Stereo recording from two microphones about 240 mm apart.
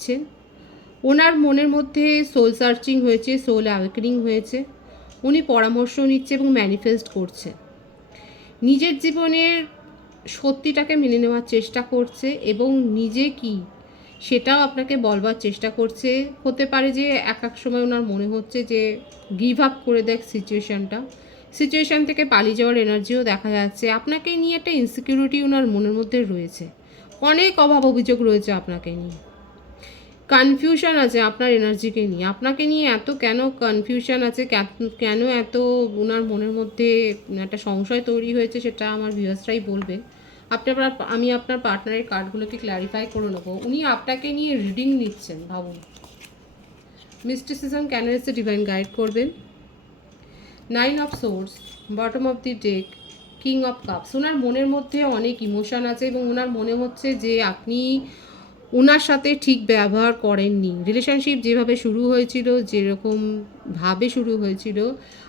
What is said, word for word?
ওনার মনের মধ্যে soul searching হয়েছে, সোল অ্যাওয়েকেনিং হয়েছে, উনি পরামর্শ নিচ্ছে এবং ম্যানিফেস্ট করছে, নিজের জীবনের সত্যিটাকে মেনে নেওয়ার চেষ্টা করছে এবং নিজে কি সেটাও আপনাকে বলবার চেষ্টা করছে। হতে পারে যে এক এক সময় ওনার মনে হচ্ছে যে গিভ আপ করে দেখ সিচুয়েশানটা, সিচুয়েশান থেকে পালিয়ে যাওয়ার এনার্জিও দেখা যাচ্ছে। আপনাকে নিয়ে একটা ইনসিকিউরিটি ওনার মনের মধ্যে রয়েছে, অনেক অভাব অভিযোগ রয়েছে আপনাকে নিয়ে, কনফিউশন আছে আপনার এনার্জিকে নিয়ে, আপনাকে নিয়ে এত কেন কনফিউশন আছে, কেন এত ওনার মনের মধ্যে একটা সংশয় তৈরি হয়েছে সেটা আমার ভিউয়ার্সরাই বলবে। আপনার আমি আপনার পার্টনারের কার্ডগুলোকে ক্ল্যারিফাই করে নেবো। উনি আপনাকে নিয়ে রিডিং নিচ্ছেন, ভাবুন মিস্টিসিজম কেন এসে ডিভাইন গাইড করবেন। Nine of swords, bottom of the day, king of cups. ওনার মনের মধ্যে অনেক ইমোশন আছে এবং ওনার মনে হচ্ছে যে আপনি ওনার সাথে ঠিক ব্যবহার করেননি। রিলেশনশিপ যেভাবে শুরু হয়েছিল, যেরকমভাবে শুরু হয়েছিল,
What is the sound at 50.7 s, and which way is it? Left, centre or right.
A woman's voice, left.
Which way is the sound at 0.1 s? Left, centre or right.
Left.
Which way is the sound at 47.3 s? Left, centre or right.
Left.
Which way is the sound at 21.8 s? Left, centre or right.
Left.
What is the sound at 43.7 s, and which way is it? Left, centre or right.
A woman's voice, left.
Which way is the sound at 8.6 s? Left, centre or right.
Left.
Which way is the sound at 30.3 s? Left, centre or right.
Left.